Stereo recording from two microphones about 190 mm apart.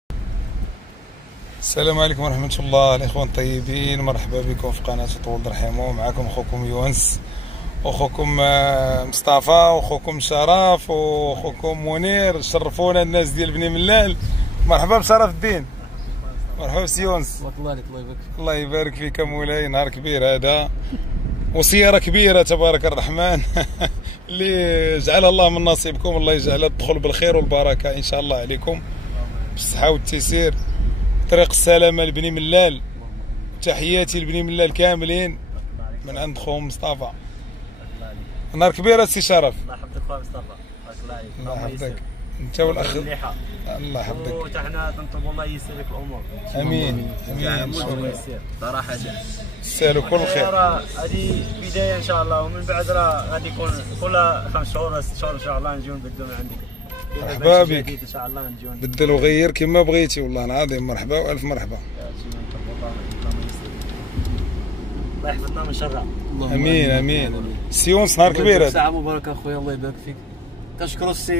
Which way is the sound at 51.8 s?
20° right (ahead or behind).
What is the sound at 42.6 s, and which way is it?
A man's voice, 60° left (ahead or behind).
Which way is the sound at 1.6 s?
25° left (ahead or behind).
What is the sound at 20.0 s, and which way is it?
Speech, 35° left (ahead or behind).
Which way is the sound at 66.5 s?
55° left (ahead or behind).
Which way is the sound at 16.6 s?
25° left (ahead or behind).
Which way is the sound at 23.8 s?
50° left (ahead or behind).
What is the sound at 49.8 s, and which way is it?
Speech, 55° left (ahead or behind).